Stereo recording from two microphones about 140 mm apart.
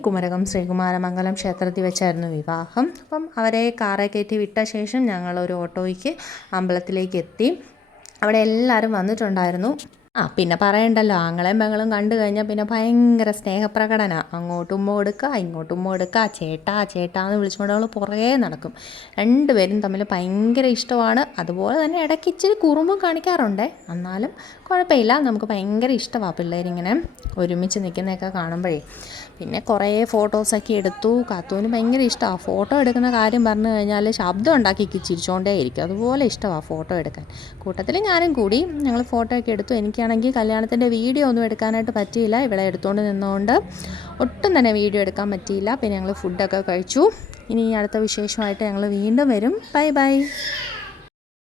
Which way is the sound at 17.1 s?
40° left (ahead or behind).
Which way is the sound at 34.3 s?
30° left (ahead or behind).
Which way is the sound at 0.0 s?
20° left (ahead or behind).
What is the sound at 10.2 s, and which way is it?
A woman's voice, 45° left (ahead or behind).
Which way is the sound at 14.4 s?
30° left (ahead or behind).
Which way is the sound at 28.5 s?
20° left (ahead or behind).